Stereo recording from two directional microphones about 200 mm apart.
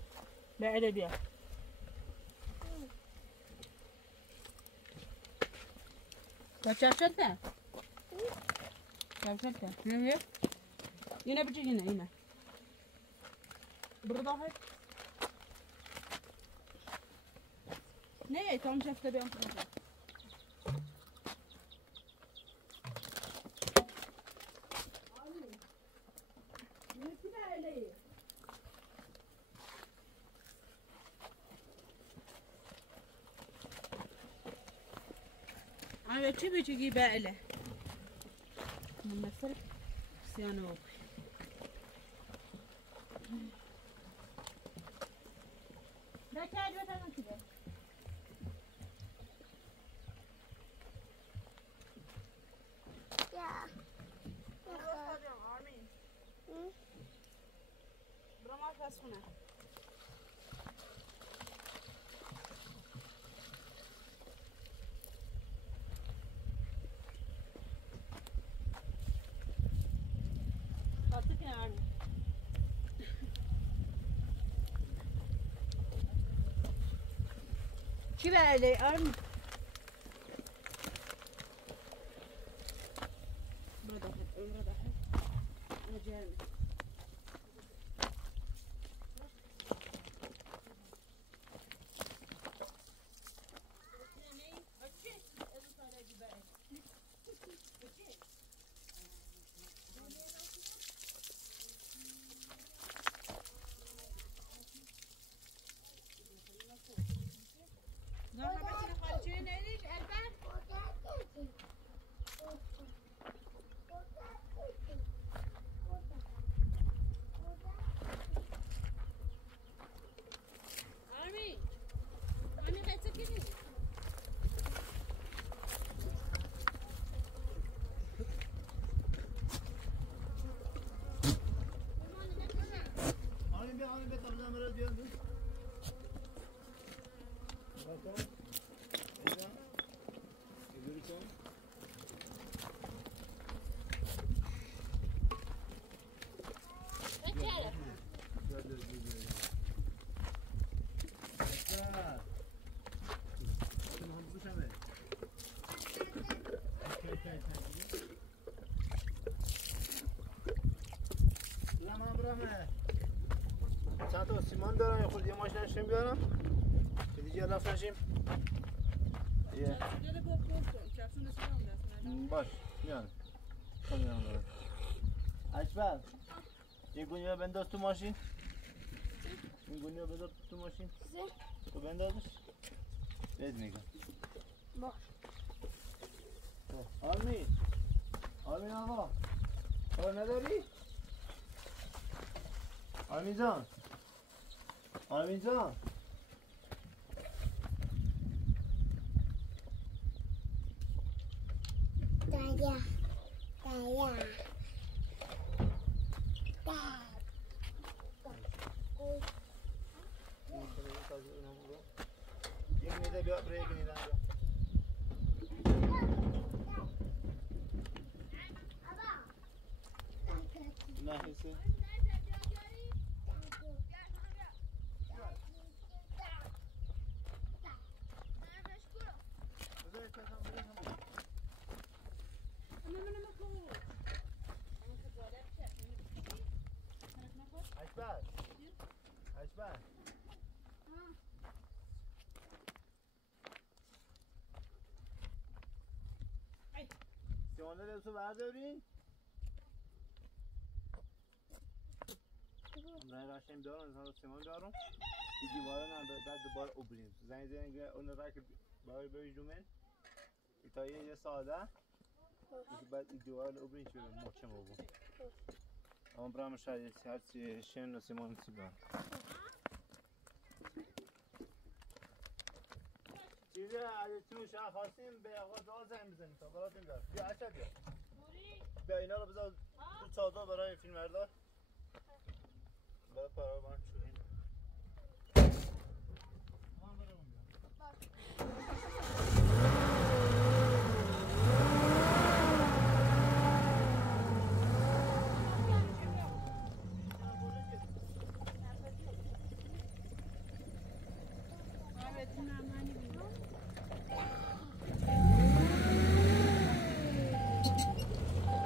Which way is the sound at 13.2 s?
10° left (ahead or behind).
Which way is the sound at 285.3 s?
50° left (ahead or behind).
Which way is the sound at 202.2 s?
40° right (ahead or behind).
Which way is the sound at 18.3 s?
35° right (ahead or behind).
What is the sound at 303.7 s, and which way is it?
Clip-clop, 55° left (ahead or behind).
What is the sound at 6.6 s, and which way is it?
Speech, 55° left (ahead or behind).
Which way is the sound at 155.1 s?
10° right (ahead or behind).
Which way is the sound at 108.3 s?
45° left (ahead or behind).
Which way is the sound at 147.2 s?
25° right (ahead or behind).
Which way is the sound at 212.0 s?
Centre (ahead or behind).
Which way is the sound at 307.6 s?
20° left (ahead or behind).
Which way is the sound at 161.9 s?
50° left (ahead or behind).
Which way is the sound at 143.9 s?
55° left (ahead or behind).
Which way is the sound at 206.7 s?
25° right (ahead or behind).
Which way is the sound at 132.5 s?
50° left (ahead or behind).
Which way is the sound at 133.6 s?
40° left (ahead or behind).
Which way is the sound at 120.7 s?
45° left (ahead or behind).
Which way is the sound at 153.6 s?
10° right (ahead or behind).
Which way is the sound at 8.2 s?
10° left (ahead or behind).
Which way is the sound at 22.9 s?
20° right (ahead or behind).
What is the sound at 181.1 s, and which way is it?
Speech, 25° right (ahead or behind).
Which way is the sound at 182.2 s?
40° right (ahead or behind).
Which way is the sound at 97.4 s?
Centre (ahead or behind).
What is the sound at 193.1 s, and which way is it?
Speech, 5° right (ahead or behind).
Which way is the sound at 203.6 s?
60° right (ahead or behind).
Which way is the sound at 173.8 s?
Centre (ahead or behind).